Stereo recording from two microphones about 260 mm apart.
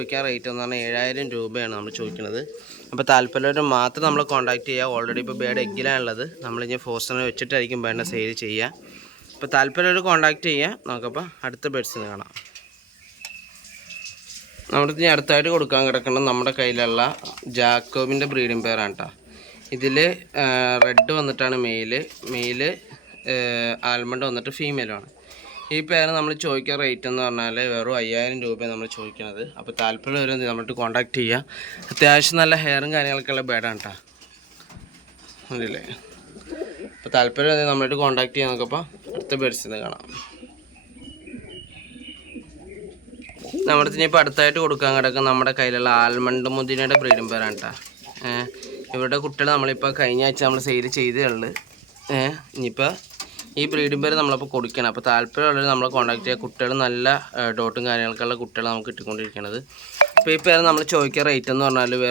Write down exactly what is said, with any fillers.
ചോദിക്കാൻ റേറ്റ് എന്ന് പറഞ്ഞാൽ ഏഴായിരം രൂപയാണ് നമ്മൾ ചോദിക്കുന്നത്. അപ്പോൾ താല്പര്യമായിട്ട് മാത്രം നമ്മൾ കോൺടാക്ട് ചെയ്യുക. ഓൾറെഡി ഇപ്പോൾ ബേഡ് എഗ്ഗിലാണുള്ളത്. നമ്മളിനി ഫോസ്റ്ററിനെ വെച്ചിട്ടായിരിക്കും ബേഡിനെ സെയിൽ ചെയ്യുക. അപ്പോൾ താല്പര്യമായിട്ട് കോൺടാക്ട് ചെയ്യുക. നമുക്കപ്പോൾ അടുത്ത ബേഡ്സിന് കാണാം. നമ്മുടെ ഇനി അടുത്തായിട്ട് കൊടുക്കാൻ കിടക്കുന്നത് നമ്മുടെ കയ്യിലുള്ള ജാക്കോബിൻ്റെ ബ്രീഡിംഗ് പെയറാണ് കേട്ടോ. ഇതിൽ റെഡ് വന്നിട്ടാണ് മെയില്, മെയില് ആൽമണ്ട് വന്നിട്ട് ഫീമെയിലാണ്. ഈ പേര് നമ്മൾ ചോദിക്കുന്ന റേറ്റ് എന്ന് പറഞ്ഞാൽ വെറും അയ്യായിരം രൂപയാണ് നമ്മൾ ചോദിക്കുന്നത്. അപ്പോൾ താല്പര്യം വരെ നമ്മൾക്ക് കോൺടാക്ട് ചെയ്യുക. അത്യാവശ്യം നല്ല ഹെയറും കാര്യങ്ങളൊക്കെ ഉള്ള ബേഡാണ് കേട്ടോ. അതല്ലേ, അപ്പോൾ താല്പര്യം വരെ നമ്മളായിട്ട് കോൺടാക്ട് ചെയ്യാൻ നോക്കപ്പോൾ അടുത്ത ബേഡ്സിന് കാണാം. നമ്മുടെ ഇനിയിപ്പോൾ അടുത്തായിട്ട് കൊടുക്കാൻ കിടക്കുന്ന നമ്മുടെ കയ്യിലുള്ള ആൽമണ്ട് മുദിനയുടെ ബ്രീഡിംഗ് പേരാണ് കേട്ടോ. ഇവരുടെ കുട്ടികൾ നമ്മളിപ്പോൾ കഴിഞ്ഞ ആഴ്ച നമ്മൾ സെയിൽ ചെയ്തേ ഉള്ളൂ. ഇനിയിപ്പോൾ ഈ ബ്രീഡിംഗ് പേര് നമ്മളിപ്പോൾ കൊടുക്കണം. അപ്പോൾ താല്പര്യമുള്ളവർ നമ്മളെ കോൺടാക്ട് ചെയ്യുക. കുട്ടികൾ നല്ല ഡോട്ടും കാര്യങ്ങൾക്കുള്ള കുട്ടികൾ നമുക്ക് കിട്ടിക്കൊണ്ടിരിക്കുന്നത്. അപ്പോൾ ഈ പേര് നമ്മൾ ചോദിക്കുക റേറ്റ് എന്ന് പറഞ്ഞാൽ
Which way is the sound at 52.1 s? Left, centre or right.
Centre.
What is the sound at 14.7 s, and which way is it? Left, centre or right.
A man's voice, centre.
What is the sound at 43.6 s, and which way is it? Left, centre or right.
Speech, centre.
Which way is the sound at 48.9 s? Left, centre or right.
Centre.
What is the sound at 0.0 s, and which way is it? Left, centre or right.
A man's voice, centre.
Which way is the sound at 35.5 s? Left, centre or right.
Centre.